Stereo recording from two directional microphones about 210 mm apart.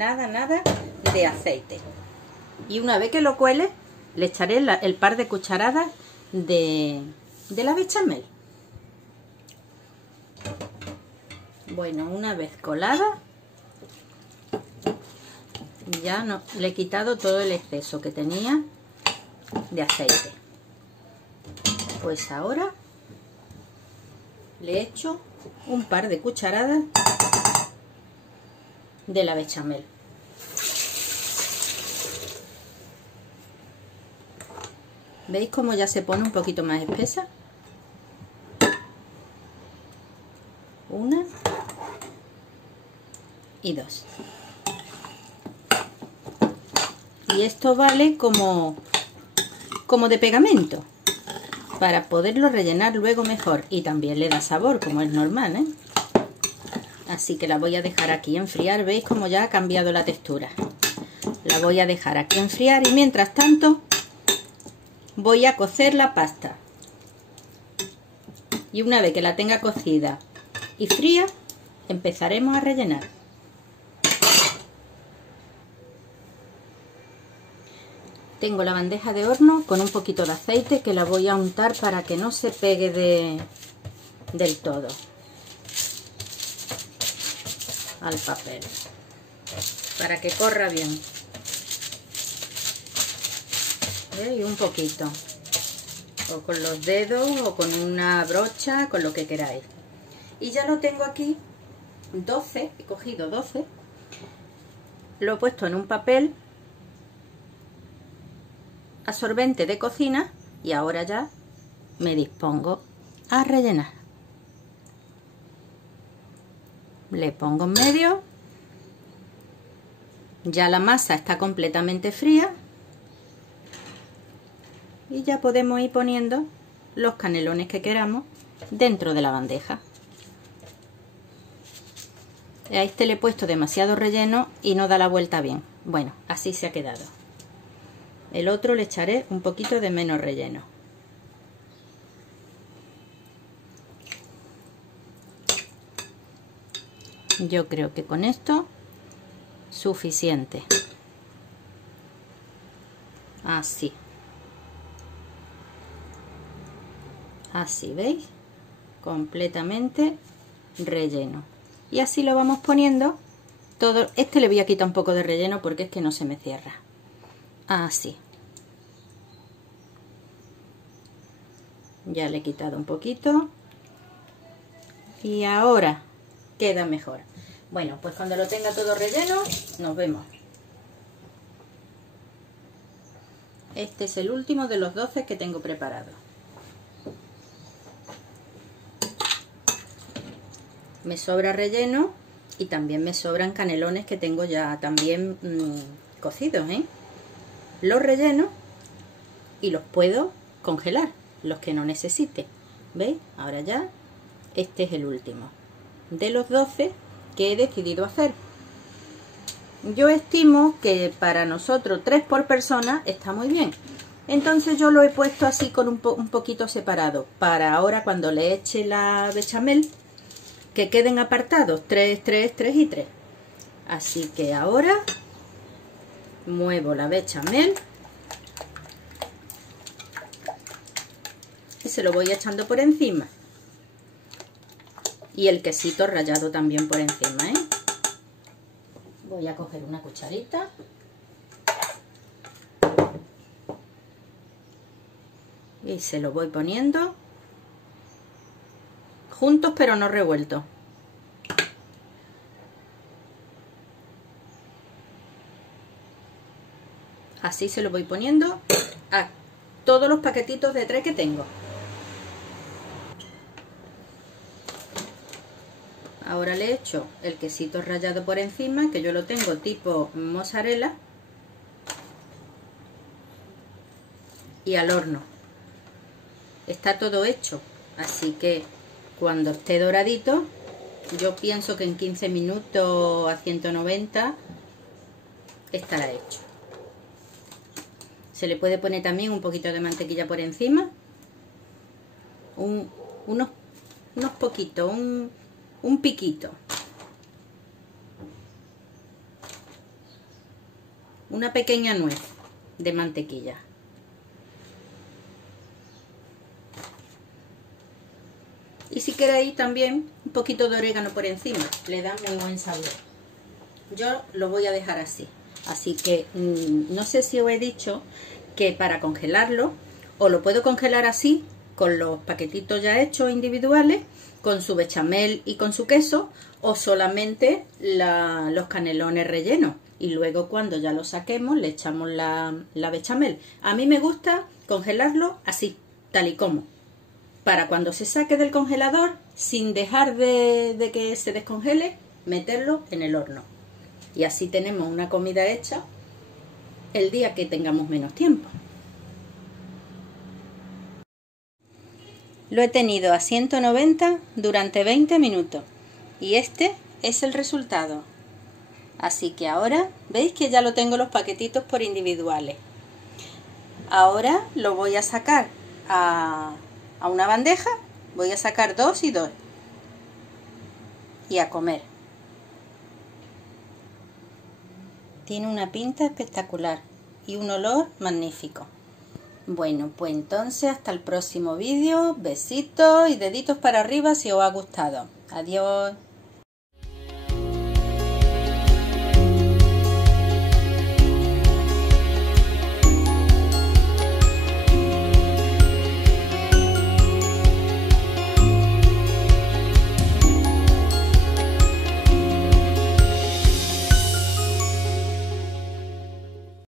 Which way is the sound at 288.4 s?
40° left (ahead or behind).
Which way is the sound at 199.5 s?
40° right (ahead or behind).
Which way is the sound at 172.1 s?
35° left (ahead or behind).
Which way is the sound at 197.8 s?
45° right (ahead or behind).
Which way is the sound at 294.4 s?
50° left (ahead or behind).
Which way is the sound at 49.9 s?
30° left (ahead or behind).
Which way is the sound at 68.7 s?
30° left (ahead or behind).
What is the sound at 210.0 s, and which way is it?
A woman's voice, 20° left (ahead or behind).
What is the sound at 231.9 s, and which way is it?
Speech, 45° left (ahead or behind).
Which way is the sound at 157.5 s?
30° left (ahead or behind).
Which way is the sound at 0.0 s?
40° right (ahead or behind).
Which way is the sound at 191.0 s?
45° right (ahead or behind).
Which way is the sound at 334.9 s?
35° left (ahead or behind).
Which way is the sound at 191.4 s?
45° right (ahead or behind).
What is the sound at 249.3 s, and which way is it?
A woman's voice, 50° left (ahead or behind).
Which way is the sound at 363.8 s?
Centre (ahead or behind).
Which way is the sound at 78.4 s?
25° left (ahead or behind).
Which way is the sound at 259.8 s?
50° left (ahead or behind).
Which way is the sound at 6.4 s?
20° left (ahead or behind).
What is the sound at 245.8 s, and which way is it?
A woman's voice, 50° left (ahead or behind).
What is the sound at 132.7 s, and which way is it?
Speech, 35° left (ahead or behind).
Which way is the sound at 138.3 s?
35° left (ahead or behind).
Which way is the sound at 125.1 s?
40° left (ahead or behind).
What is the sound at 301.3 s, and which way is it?
A woman's voice, 45° left (ahead or behind).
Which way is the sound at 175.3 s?
30° left (ahead or behind).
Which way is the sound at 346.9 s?
45° left (ahead or behind).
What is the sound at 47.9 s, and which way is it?
Speech, 30° left (ahead or behind).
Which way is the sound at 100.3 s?
50° left (ahead or behind).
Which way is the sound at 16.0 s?
5° left (ahead or behind).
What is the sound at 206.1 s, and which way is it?
Speech, 35° right (ahead or behind).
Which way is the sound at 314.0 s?
50° left (ahead or behind).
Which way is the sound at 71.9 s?
30° left (ahead or behind).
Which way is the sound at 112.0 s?
50° left (ahead or behind).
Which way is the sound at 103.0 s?
40° left (ahead or behind).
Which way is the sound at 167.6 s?
45° left (ahead or behind).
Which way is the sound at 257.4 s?
50° left (ahead or behind).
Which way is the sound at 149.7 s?
50° left (ahead or behind).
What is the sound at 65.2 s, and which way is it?
Speech, 35° left (ahead or behind).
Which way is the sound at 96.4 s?
50° left (ahead or behind).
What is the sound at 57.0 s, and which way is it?
Speech, 30° left (ahead or behind).